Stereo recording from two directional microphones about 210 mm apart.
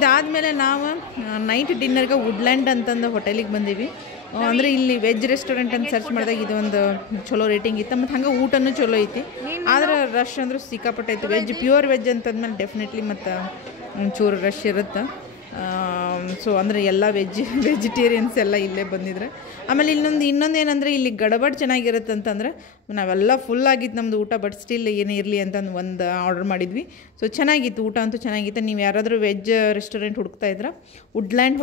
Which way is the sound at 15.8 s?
40° left (ahead or behind).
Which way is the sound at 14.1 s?
40° left (ahead or behind).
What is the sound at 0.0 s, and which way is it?
Speech, 40° left (ahead or behind).